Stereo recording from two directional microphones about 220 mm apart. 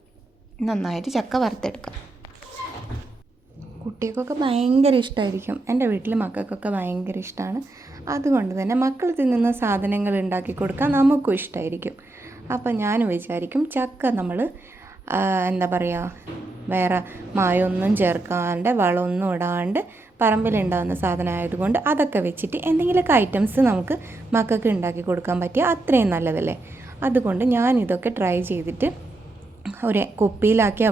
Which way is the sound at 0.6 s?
Centre (ahead or behind).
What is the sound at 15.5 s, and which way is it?
A woman's voice, 10° right (ahead or behind).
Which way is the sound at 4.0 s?
10° right (ahead or behind).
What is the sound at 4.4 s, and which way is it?
A woman's voice, 25° right (ahead or behind).